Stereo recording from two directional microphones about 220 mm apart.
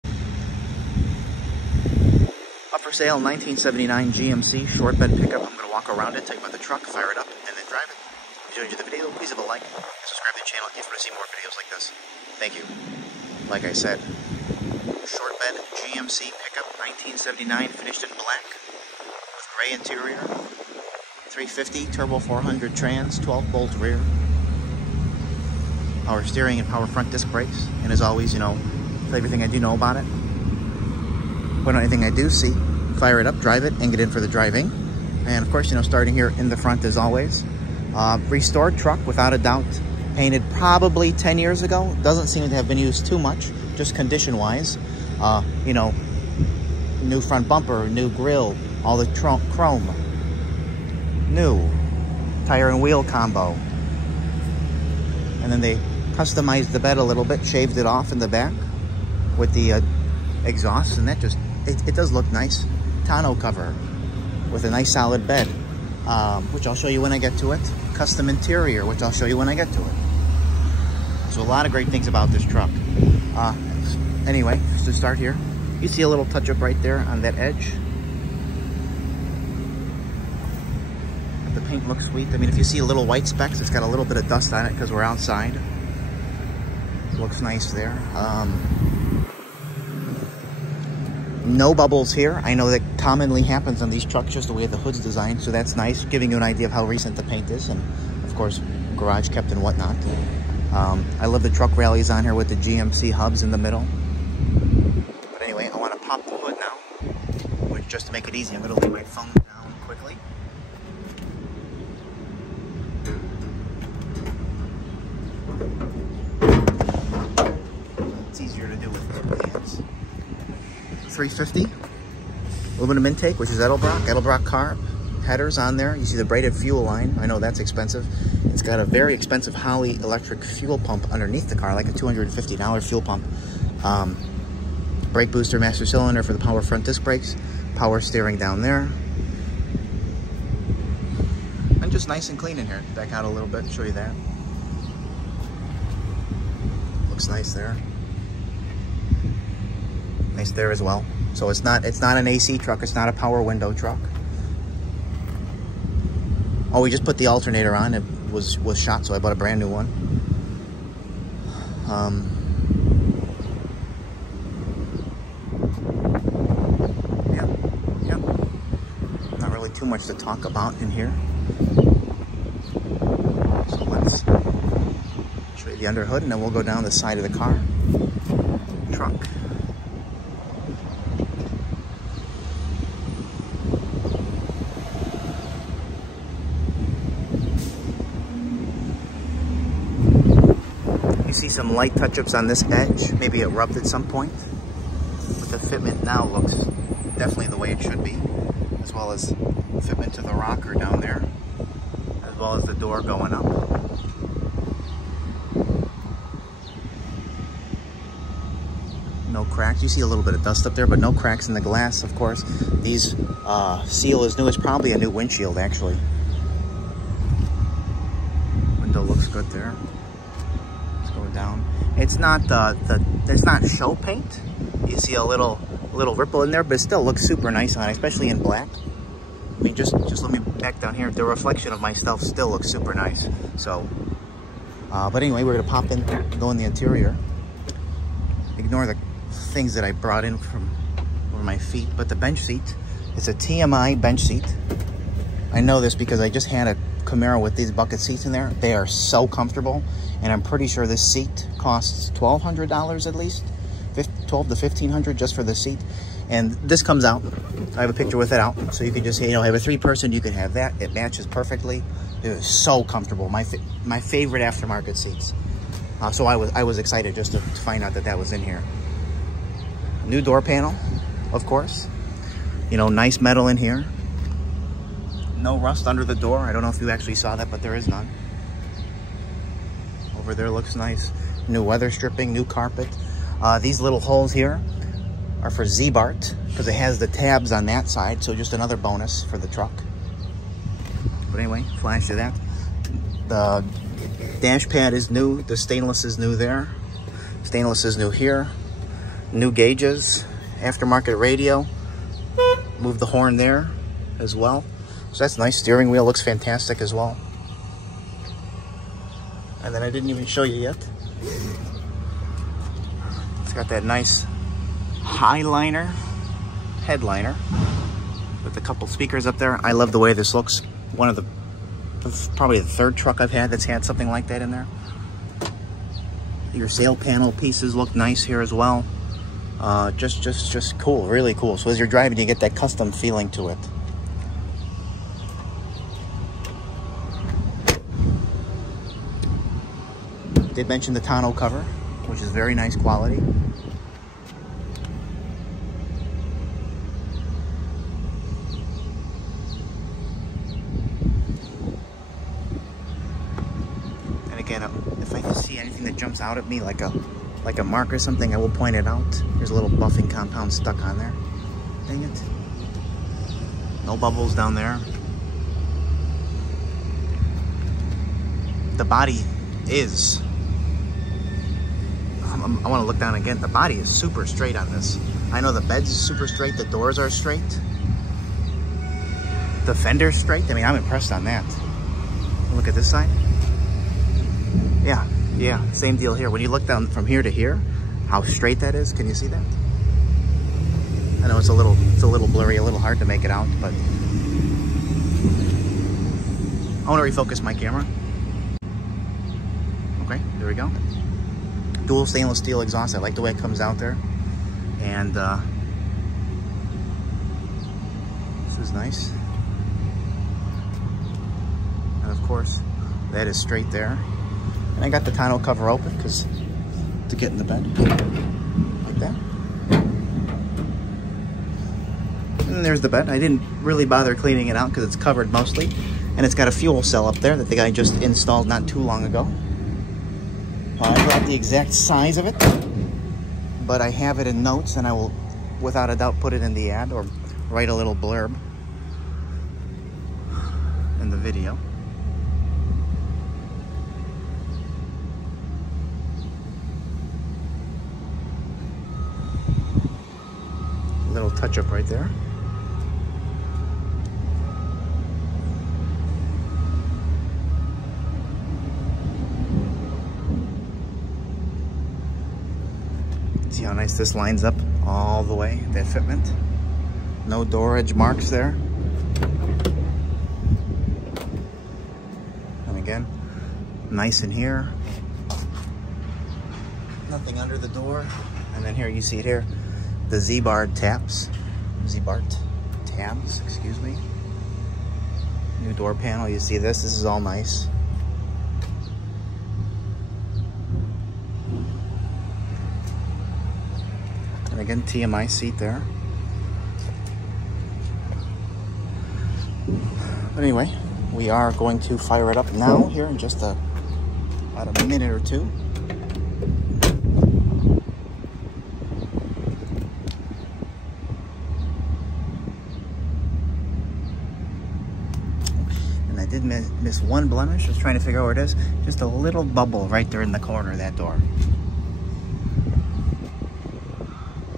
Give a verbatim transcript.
Up for sale, nineteen seventy-nine G M C short bed pickup. I'm going to walk around it, tell you about the truck, fire it up, and then drive it. If you enjoyed the video, please leave a like, subscribe to the channel if you want to see more videos like this. Thank you. Like I said, short bed G M C pickup, nineteen seventy-nine, finished in black, with gray interior, three fifty, turbo four hundred trans, twelve bolt rear, power steering and power front disc brakes, and as always, you know, everything I do know about it. When anything I do see, fire it up, drive it, and get in for the driving. And of course, you know, starting here in the front as always. Uh, restored truck, without a doubt. Painted probably ten years ago. Doesn't seem to have been used too much, just condition-wise. Uh, you know, new front bumper, new grille, all the chrome. New tire and wheel combo. And then they customized the bed a little bit, shaved it off in the back with the uh, exhaust, and that just, it, it does look nice. Tonneau cover with a nice solid bed, um, which I'll show you when I get to it. Custom interior, which I'll show you when I get to it. So a lot of great things about this truck. Uh, anyway, to start here, you see a little touch up right there on that edge. The paint looks sweet. I mean, if you see a little white specks, it's got a little bit of dust on it because we're outside. It looks nice there. Um, no bubbles here. I know that commonly happens on these trucks, just the way the hood's designed, so that's nice, giving you an idea of how recent the paint is, and of course, garage kept and whatnot. Um, I love the truck rallies on here with the G M C hubs in the middle. But anyway, I want to pop the hood now, which just to make it easy, I'm going to lay my phone down quickly. It's easier to do with two hands. three fifty aluminum intake, which is Edelbrock, Edelbrock carb. Headers on there. You see the braided fuel line. I know that's expensive. It's got a very expensive Holley electric fuel pump underneath the car, like a two hundred fifty dollar fuel pump. Um, brake booster, master cylinder for the power front disc brakes. Power steering down there. And just nice and clean in here. Back out a little bit, show you that. Looks nice there. Nice there as well. So it's not it's not an A C truck. It's not a power window truck. Oh, we just put the alternator on. It was was shot, so I bought a brand new one. Um, yeah, yeah. Not really too much to talk about in here. So let's show you the under hood, and then we'll go down the side of the car. Truck. You see some light touch-ups on this edge. Maybe it rubbed at some point. But the fitment now looks definitely the way it should be. As well as fitment to the rocker down there. As well as the door going up. No cracks. You see a little bit of dust up there, but no cracks in the glass, of course. These uh, seal is new. It's probably a new windshield, actually. Window looks good there. Down. It's not the, the it's not show paint. You see a little little ripple in there, but it still looks super nice on it, especially in black. I mean, just just let me back down here. The reflection of myself still looks super nice. So, uh, but anyway, we're gonna pop in, go in the interior. Ignore the things that I brought in from over my feet, but the bench seat. It's a T M I bench seat. I know this because I just had a Camaro with these bucket seats in there. They are so comfortable, and I'm pretty sure this seat costs twelve hundred dollars at least, twelve to fifteen hundred just for the seat. And this comes out. I have a picture with it out, so you can just, you know, have a three-person. You could have that. It matches perfectly. It is so comfortable. My my favorite aftermarket seats. Uh, so I was I was excited just to, to find out that that was in here. New door panel, of course. You know, nice metal in here. No rust under the door. I don't know if you actually saw that, but there is none. Over there looks nice. New weather stripping, new carpet. Uh, these little holes here are for Z-Bart because it has the tabs on that side. So just another bonus for the truck. But anyway, flash you that. The dash pad is new. The stainless is new there. Stainless is new here. New gauges. Aftermarket radio. Move the horn there as well. So that's nice. Steering wheel looks fantastic as well. And then I didn't even show you yet. It's got that nice Highliner headliner with a couple speakers up there. I love the way this looks. One of the, probably the third truck I've had that's had something like that in there. Your sail panel pieces look nice here as well. Uh, just, just, just cool, really cool. So as you're driving, you get that custom feeling to it. Did mention the tonneau cover, which is very nice quality. And again, if I see anything that jumps out at me like a like a mark or something, I will point it out. There's a little buffing compound stuck on there. Dang it. No bubbles down there. The body is... I want to look down again. The body is super straight on this. I know the bed's super straight. The doors are straight. The fender's straight. I mean, I'm impressed on that. Look at this side. Yeah, yeah, same deal here. When you look down from here to here, how straight that is. Can you see that? I know it's a little, it's a little blurry, a little hard to make it out, but I want to refocus my camera. Okay, there we go. Dual stainless steel exhaust. I like the way it comes out there. And uh, this is nice. And of course, that is straight there. And I got the tonneau cover open because to get in the bed like that. And there's the bed. I didn't really bother cleaning it out because it's covered mostly. And it's got a fuel cell up there that the guy just installed not too long ago. Uh, I forgot the exact size of it, but I have it in notes, and I will, without a doubt, put it in the ad or write a little blurb in the video. A little touch-up right there. See how nice this lines up all the way, that fitment. No door edge marks there. And again, nice in here. Nothing under the door. And then here, you see it here, the Z-Bart taps. Z-Bart tabs, excuse me. New door panel, you see this, this is all nice. And again, T M I seat there. But anyway, we are going to fire it up now here in just a, about a minute or two. And I did miss, miss one blemish. I was trying to figure out where it is. Just a little bubble right there in the corner of that door.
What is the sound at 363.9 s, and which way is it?
Speech, 5° left (ahead or behind).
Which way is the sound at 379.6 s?
10° left (ahead or behind).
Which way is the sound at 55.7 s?
10° left (ahead or behind).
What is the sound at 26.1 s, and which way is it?
Speech, centre (ahead or behind).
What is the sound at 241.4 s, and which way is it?
Speech, centre (ahead or behind).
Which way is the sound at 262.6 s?
20° left (ahead or behind).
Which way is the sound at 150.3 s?
5° left (ahead or behind).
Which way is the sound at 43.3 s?
25° left (ahead or behind).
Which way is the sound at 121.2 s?
20° left (ahead or behind).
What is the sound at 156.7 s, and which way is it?
Speech, 20° left (ahead or behind).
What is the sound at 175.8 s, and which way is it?
Speech, 15° left (ahead or behind).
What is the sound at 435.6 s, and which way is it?
Speech, 10° left (ahead or behind).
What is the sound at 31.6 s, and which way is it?
Speech, 10° left (ahead or behind).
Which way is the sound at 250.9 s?
45° left (ahead or behind).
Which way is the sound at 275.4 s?
5° right (ahead or behind).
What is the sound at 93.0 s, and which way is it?
Speech, 15° left (ahead or behind).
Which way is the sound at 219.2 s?
10° left (ahead or behind).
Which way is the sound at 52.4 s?
15° left (ahead or behind).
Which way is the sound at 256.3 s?
15° left (ahead or behind).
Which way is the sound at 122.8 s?
10° left (ahead or behind).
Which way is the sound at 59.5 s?
50° left (ahead or behind).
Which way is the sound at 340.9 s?
15° left (ahead or behind).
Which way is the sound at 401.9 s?
15° left (ahead or behind).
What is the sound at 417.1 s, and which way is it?
Speech, 25° left (ahead or behind).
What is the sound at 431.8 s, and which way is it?
Speech, 35° left (ahead or behind).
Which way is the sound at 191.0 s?
10° left (ahead or behind).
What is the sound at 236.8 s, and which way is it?
Speech, 15° left (ahead or behind).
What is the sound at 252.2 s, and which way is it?
Speech, 25° left (ahead or behind).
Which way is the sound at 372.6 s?
5° left (ahead or behind).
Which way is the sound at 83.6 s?
15° left (ahead or behind).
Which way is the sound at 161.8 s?
20° left (ahead or behind).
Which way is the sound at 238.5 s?
10° left (ahead or behind).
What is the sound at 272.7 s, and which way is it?
Speech, 5° left (ahead or behind).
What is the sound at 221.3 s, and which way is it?
Speech, 5° left (ahead or behind).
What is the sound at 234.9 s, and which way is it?
Speech, 15° left (ahead or behind).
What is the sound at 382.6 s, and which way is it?
Speech, 10° left (ahead or behind).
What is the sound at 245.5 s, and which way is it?
Speech, 20° left (ahead or behind).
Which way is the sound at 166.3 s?
5° right (ahead or behind).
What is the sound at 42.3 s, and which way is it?
Speech, 60° left (ahead or behind).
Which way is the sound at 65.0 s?
20° left (ahead or behind).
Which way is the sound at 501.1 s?
20° left (ahead or behind).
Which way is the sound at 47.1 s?
20° left (ahead or behind).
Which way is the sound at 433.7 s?
20° left (ahead or behind).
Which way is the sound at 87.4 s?
15° left (ahead or behind).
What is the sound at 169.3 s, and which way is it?
Speech, 15° left (ahead or behind).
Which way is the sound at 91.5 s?
15° left (ahead or behind).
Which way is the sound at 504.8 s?
15° left (ahead or behind).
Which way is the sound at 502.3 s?
35° left (ahead or behind).